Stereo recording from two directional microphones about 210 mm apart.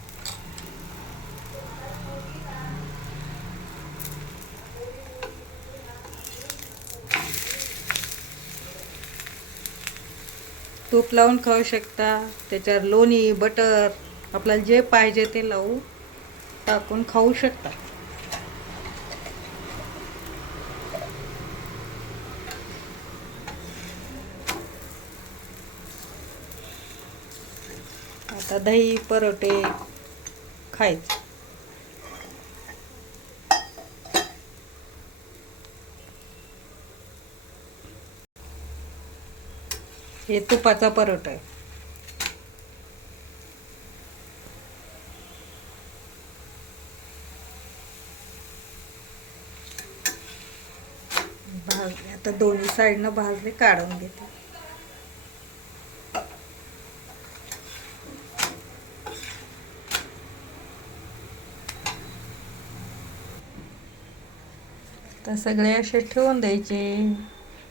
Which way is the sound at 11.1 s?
40° right (ahead or behind).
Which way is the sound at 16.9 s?
40° right (ahead or behind).